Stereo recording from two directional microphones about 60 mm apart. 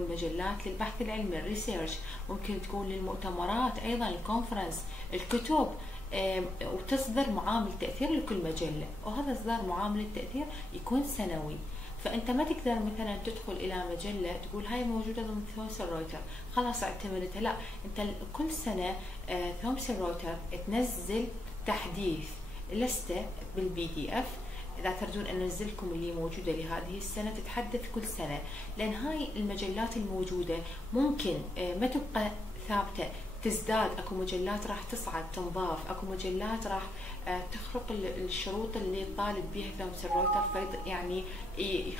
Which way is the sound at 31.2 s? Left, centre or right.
Centre.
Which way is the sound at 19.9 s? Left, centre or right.
Centre.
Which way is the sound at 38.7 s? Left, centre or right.
Centre.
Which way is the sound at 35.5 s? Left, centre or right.
Centre.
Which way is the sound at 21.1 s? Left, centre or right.
Centre.